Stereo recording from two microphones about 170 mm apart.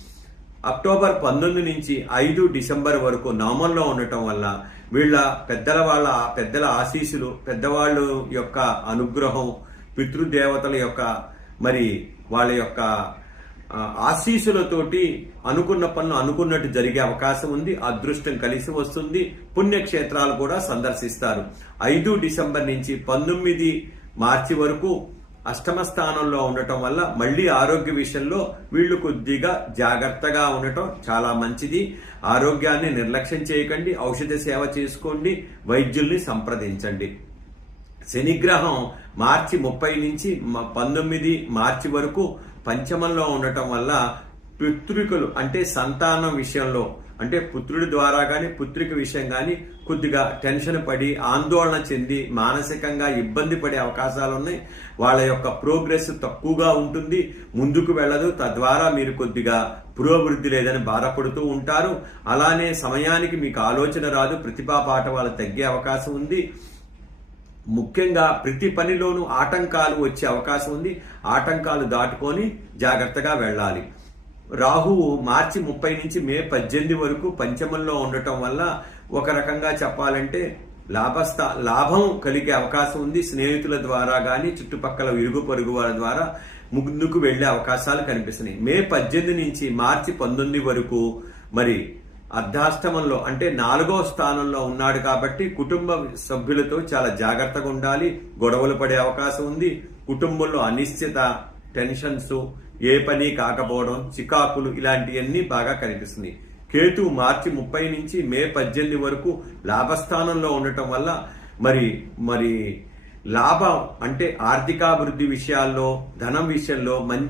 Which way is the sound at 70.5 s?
15° left (ahead or behind).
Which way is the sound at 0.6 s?
15° left (ahead or behind).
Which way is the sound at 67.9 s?
15° left (ahead or behind).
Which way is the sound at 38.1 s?
15° left (ahead or behind).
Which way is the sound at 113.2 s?
15° left (ahead or behind).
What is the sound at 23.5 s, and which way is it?
Speech, 15° left (ahead or behind).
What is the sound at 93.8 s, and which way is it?
A man's voice, 15° left (ahead or behind).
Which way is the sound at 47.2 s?
15° left (ahead or behind).